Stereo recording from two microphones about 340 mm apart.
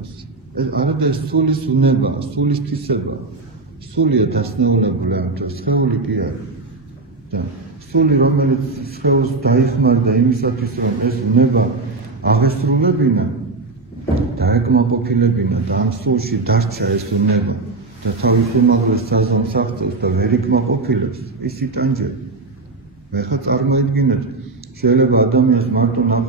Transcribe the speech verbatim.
არადა სულის უნება, სულის თვისება, სულია დასნეულებული ამ დროს, სხეული კი არის. და სული რომელიც სხეულს დაიხმარდა იმისათვის რომ ეს უნება აღესრულებინა, დაეკმაყოფილებინა და ამ სულში დარჩა ეს უნება და თავის უმაღლეს საზომს აღწევს და ვერ იკმაყოფილებს, ის იტანჯება. მე ხა წარმოიდგინეთ, შეიძლება ადამიანს მარტო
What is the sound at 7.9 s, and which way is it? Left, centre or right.
A man's voice, right.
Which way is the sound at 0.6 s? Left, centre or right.
Right.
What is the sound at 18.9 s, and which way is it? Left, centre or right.
A man's voice, right.